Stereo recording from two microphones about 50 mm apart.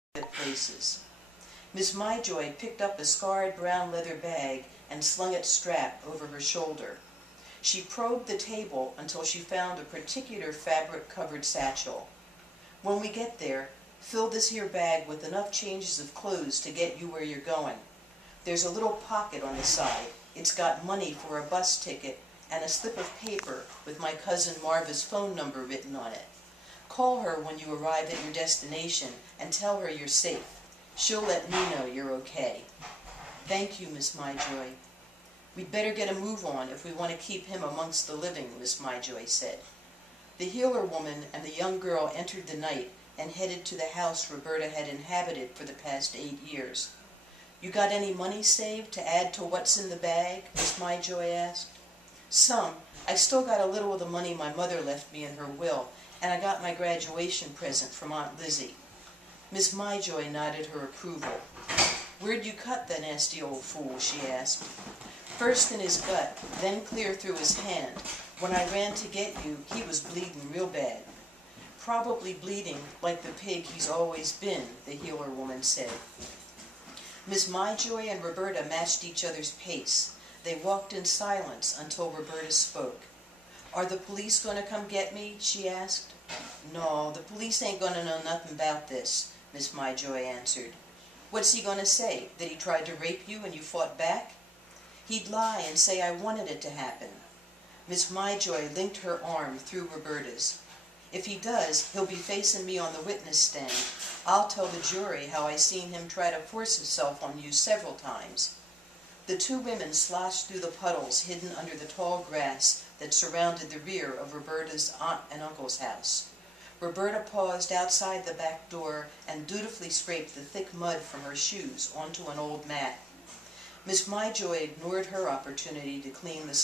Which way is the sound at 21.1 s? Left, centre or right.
Centre.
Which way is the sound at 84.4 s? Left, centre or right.
Centre.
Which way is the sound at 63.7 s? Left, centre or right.
Centre.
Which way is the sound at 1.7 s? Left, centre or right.
Centre.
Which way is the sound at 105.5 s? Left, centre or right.
Centre.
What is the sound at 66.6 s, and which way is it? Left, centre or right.
Speech, centre.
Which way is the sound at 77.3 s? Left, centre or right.
Centre.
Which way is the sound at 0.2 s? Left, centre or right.
Centre.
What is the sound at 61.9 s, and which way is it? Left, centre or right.
Chopping, centre.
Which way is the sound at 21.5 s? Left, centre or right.
Centre.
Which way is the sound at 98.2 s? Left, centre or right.
Centre.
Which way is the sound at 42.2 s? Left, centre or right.
Centre.